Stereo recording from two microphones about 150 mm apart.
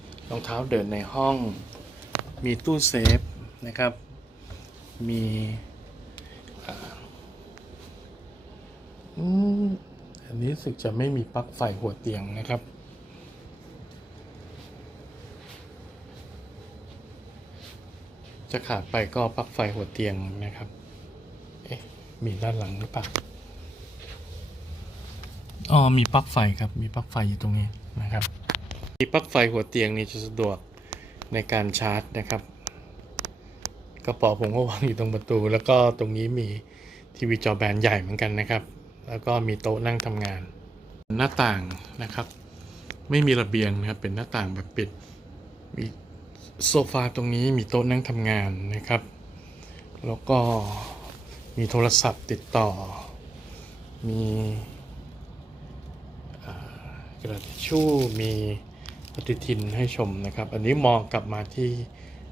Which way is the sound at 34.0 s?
15° right (ahead or behind).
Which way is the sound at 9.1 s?
25° left (ahead or behind).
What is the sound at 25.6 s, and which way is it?
Speech, 45° left (ahead or behind).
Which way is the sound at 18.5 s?
10° left (ahead or behind).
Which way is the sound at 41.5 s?
Centre (ahead or behind).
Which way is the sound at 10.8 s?
25° left (ahead or behind).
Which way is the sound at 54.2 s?
10° left (ahead or behind).